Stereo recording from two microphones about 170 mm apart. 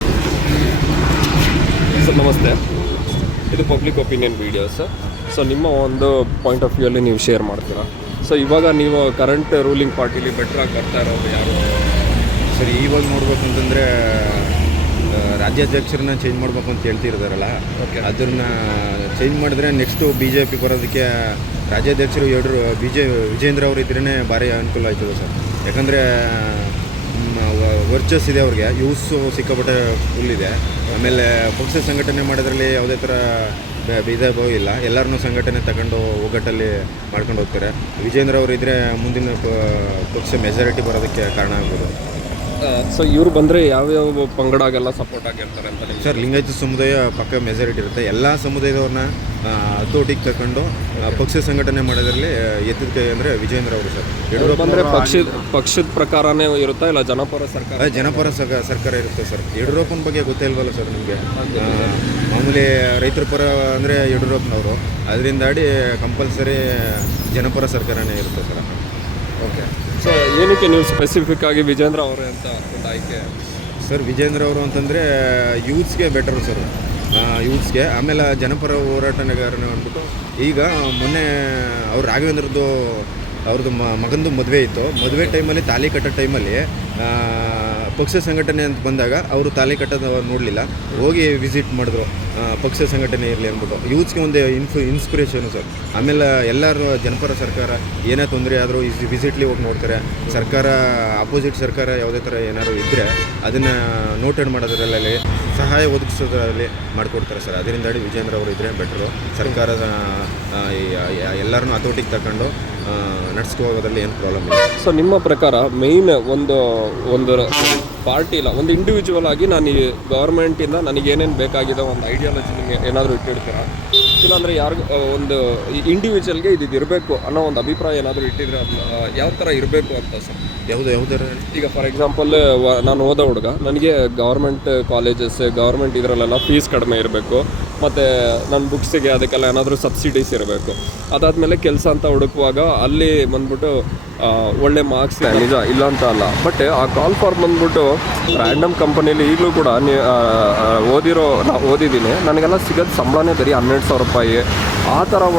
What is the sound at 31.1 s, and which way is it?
Speech, 75° right (ahead or behind).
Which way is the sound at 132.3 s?
35° right (ahead or behind).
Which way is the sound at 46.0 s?
75° right (ahead or behind).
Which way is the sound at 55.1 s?
55° right (ahead or behind).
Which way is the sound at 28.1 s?
70° right (ahead or behind).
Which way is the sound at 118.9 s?
55° right (ahead or behind).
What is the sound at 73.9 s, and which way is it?
Speech, 65° right (ahead or behind).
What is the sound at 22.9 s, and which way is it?
Speech, 70° right (ahead or behind).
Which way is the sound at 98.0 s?
70° right (ahead or behind).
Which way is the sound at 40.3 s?
75° right (ahead or behind).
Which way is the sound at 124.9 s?
50° right (ahead or behind).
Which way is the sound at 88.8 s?
70° right (ahead or behind).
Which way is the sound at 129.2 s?
70° left (ahead or behind).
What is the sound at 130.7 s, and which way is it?
Speech, 65° right (ahead or behind).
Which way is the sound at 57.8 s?
65° right (ahead or behind).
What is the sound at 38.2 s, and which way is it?
Speech, 70° right (ahead or behind).